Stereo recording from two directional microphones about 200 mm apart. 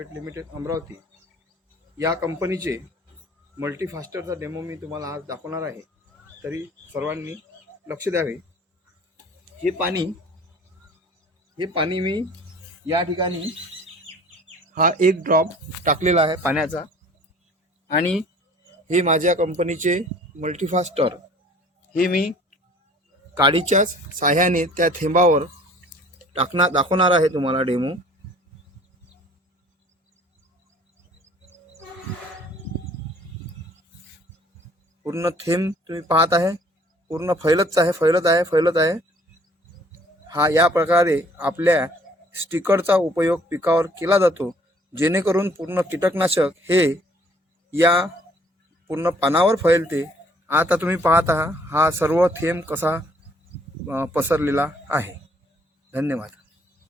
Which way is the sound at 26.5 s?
25° right (ahead or behind).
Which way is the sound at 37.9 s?
15° right (ahead or behind).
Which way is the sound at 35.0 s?
15° right (ahead or behind).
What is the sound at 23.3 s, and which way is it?
Speech, 25° right (ahead or behind).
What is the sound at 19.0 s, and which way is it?
Speech, 40° right (ahead or behind).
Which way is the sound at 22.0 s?
45° left (ahead or behind).